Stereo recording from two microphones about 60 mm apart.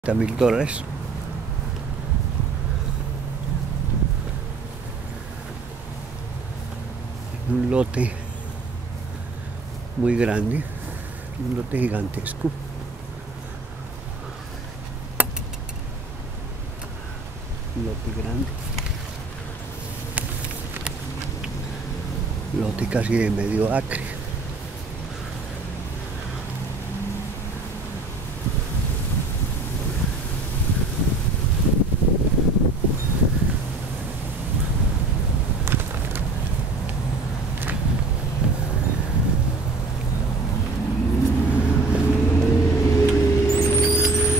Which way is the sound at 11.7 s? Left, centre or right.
Right.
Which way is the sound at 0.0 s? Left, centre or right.
Centre.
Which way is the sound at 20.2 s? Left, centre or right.
Right.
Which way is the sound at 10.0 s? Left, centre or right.
Centre.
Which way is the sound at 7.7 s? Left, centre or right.
Right.